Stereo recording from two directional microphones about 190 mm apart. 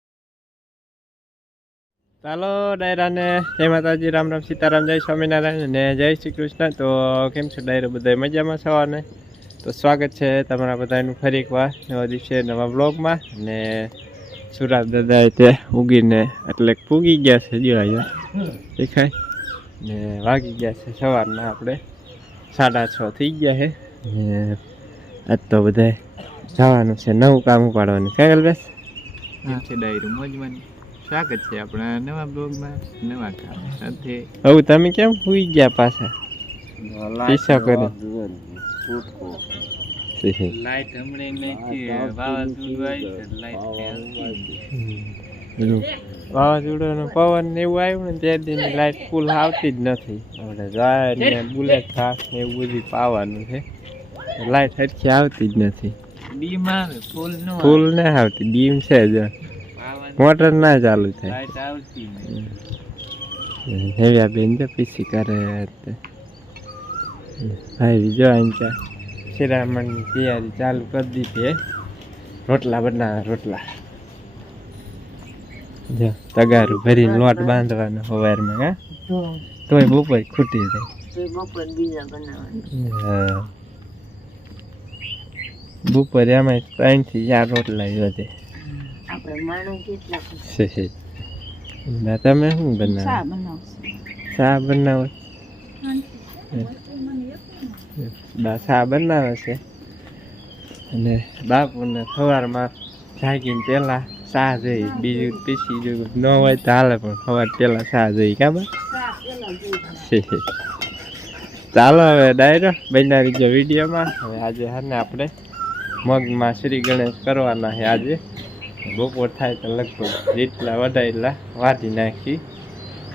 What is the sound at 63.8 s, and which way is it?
Speech, 20° right (ahead or behind).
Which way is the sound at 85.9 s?
10° right (ahead or behind).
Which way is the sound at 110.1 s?
Centre (ahead or behind).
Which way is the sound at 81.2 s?
10° left (ahead or behind).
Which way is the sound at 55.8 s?
10° right (ahead or behind).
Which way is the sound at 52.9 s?
5° left (ahead or behind).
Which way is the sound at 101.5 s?
Centre (ahead or behind).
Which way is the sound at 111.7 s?
Centre (ahead or behind).